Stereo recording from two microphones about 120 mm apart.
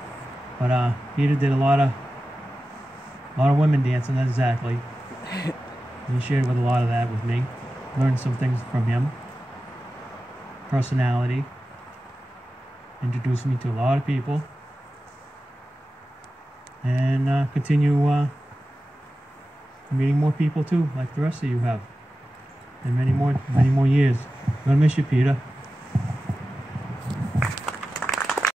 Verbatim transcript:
But uh, Peter did a lot of, a lot of women dancing, not exactly. He shared with a lot of that with me. Learned some things from him. Personality. Introduced me to a lot of people. And uh, continue uh, meeting more people too, like the rest of you have. And many more, many more years. I'm gonna miss you, Peter.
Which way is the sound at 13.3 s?
20° left (ahead or behind).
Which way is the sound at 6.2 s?
10° right (ahead or behind).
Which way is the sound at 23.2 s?
15° right (ahead or behind).